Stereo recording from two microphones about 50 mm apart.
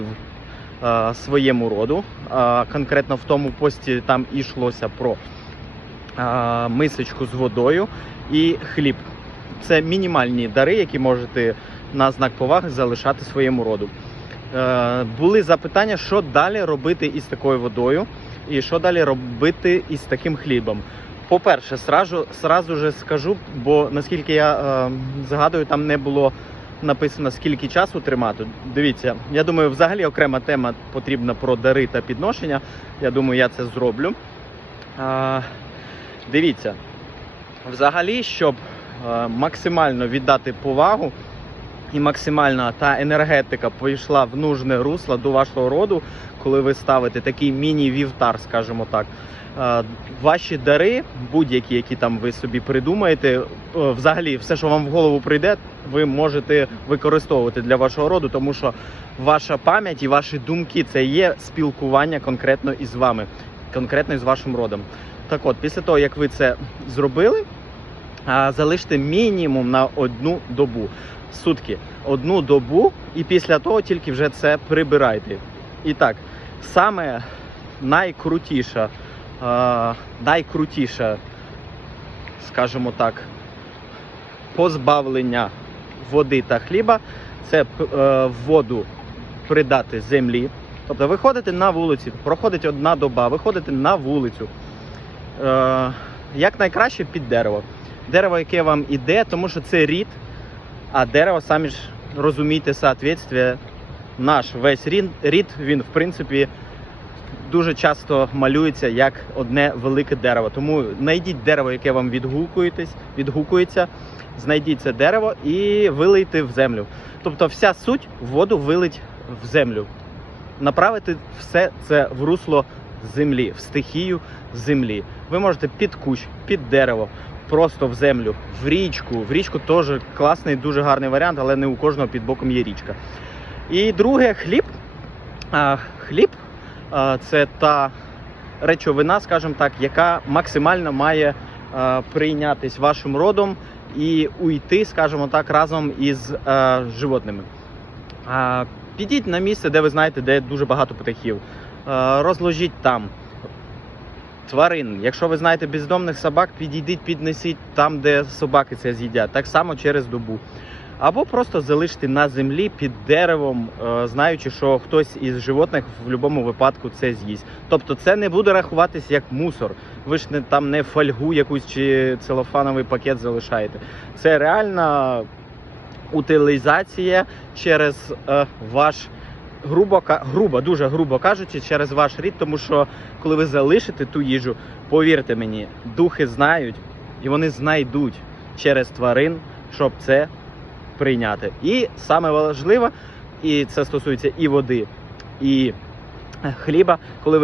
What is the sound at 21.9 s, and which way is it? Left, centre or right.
Speech, centre.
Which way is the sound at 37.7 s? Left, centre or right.
Centre.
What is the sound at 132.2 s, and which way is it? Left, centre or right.
Speech, left.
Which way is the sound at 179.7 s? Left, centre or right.
Left.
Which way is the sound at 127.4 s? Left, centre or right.
Left.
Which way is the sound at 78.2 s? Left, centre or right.
Left.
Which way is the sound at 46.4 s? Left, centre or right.
Centre.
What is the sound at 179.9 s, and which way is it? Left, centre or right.
Speech, centre.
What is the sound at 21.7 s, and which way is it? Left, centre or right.
Speech, centre.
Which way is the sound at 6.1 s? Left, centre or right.
Centre.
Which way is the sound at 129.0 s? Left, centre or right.
Left.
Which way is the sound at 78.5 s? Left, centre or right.
Centre.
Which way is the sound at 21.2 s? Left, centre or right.
Left.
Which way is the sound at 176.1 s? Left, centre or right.
Centre.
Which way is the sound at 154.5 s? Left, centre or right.
Centre.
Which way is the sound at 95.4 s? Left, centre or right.
Centre.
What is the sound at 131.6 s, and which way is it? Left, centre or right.
Speech, left.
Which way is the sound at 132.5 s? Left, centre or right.
Centre.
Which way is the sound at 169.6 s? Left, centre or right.
Centre.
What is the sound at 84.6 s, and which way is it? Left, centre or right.
Speech, centre.